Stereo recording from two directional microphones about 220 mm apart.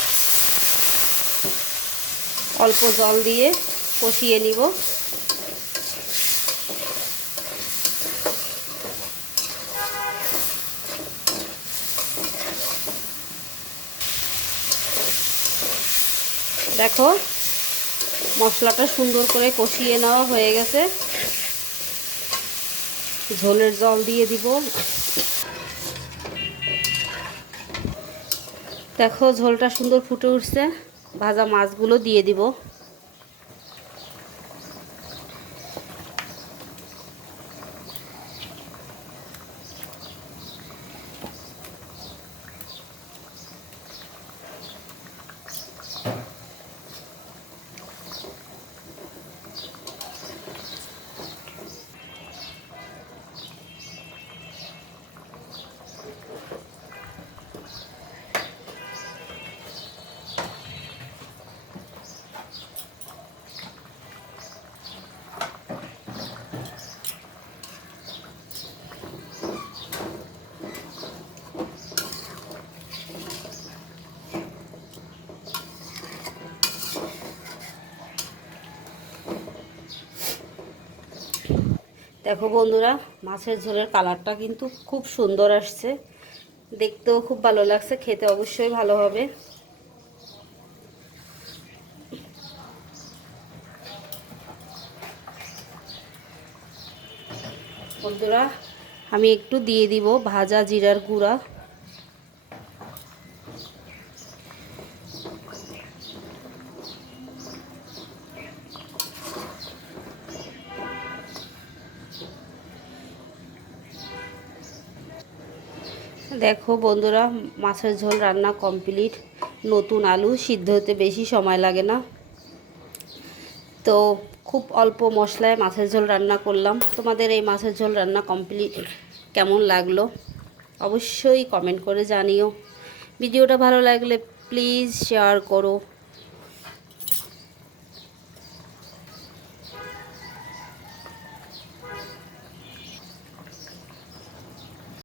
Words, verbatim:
অল্প জল দিয়ে কষিয়ে নিব। দেখো মশলাটা সুন্দর করে কষিয়ে নেওয়া হয়ে গেছে। ঝোলের জল দিয়ে দিব। দেখো ঝোলটা সুন্দর ফুটে উঠছে। ভাজা মাছগুলো দিয়ে দিব। দেখো বন্ধুরা মাছের ঝোলের কালারটা কিন্তু খুব সুন্দর আসছে, দেখতেও খুব ভালো লাগছে, খেতে অবশ্যই ভালো হবে। বন্ধুরা আমি একটু দিয়ে দিব ভাজা জিরার গুঁড়া। দেখো বন্ধুরা মাছের ঝোল রান্না কমপ্লিট। নতুন আলু সিদ্ধ হতে বেশি সময় লাগে না, তো খুব অল্প মশলায় মাছের ঝোল রান্না করলাম। তোমাদের এই মাছের ঝোল রান্না কমপ্লিট কেমন লাগলো অবশ্যই কমেন্ট করে জানিও। ভিডিওটা ভালো লাগলে প্লিজ শেয়ার করো।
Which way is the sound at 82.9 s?
30° right (ahead or behind).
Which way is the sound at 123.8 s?
35° right (ahead or behind).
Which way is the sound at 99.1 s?
35° right (ahead or behind).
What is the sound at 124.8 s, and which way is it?
Speech, 35° right (ahead or behind).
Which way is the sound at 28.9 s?
35° right (ahead or behind).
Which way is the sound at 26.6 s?
50° left (ahead or behind).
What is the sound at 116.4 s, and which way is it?
Speech, 35° right (ahead or behind).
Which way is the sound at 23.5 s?
35° right (ahead or behind).